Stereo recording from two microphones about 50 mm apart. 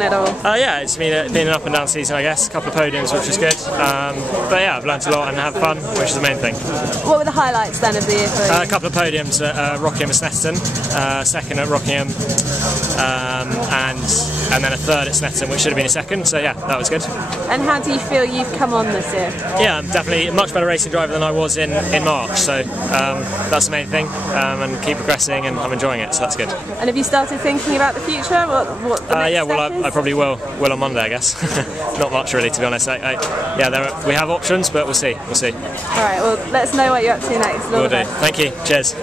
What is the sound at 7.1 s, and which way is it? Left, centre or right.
Speech, right.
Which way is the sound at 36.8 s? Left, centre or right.
Right.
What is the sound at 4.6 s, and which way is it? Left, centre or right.
Speech, centre.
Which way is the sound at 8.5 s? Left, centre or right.
Centre.